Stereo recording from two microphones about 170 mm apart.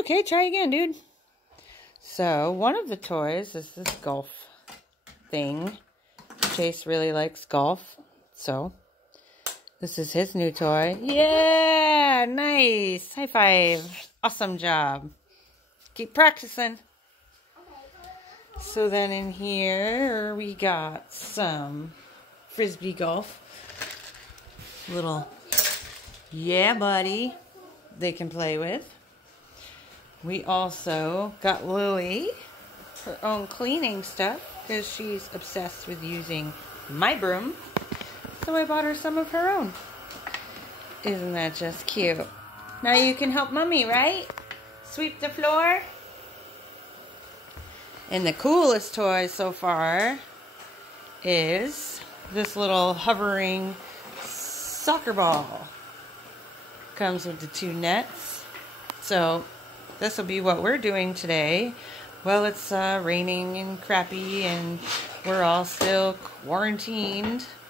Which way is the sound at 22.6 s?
25° left (ahead or behind).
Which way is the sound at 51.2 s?
10° right (ahead or behind).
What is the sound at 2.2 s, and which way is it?
Speech, 15° left (ahead or behind).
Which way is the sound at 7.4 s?
10° left (ahead or behind).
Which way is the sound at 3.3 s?
30° left (ahead or behind).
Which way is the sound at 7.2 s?
30° left (ahead or behind).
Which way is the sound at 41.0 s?
10° left (ahead or behind).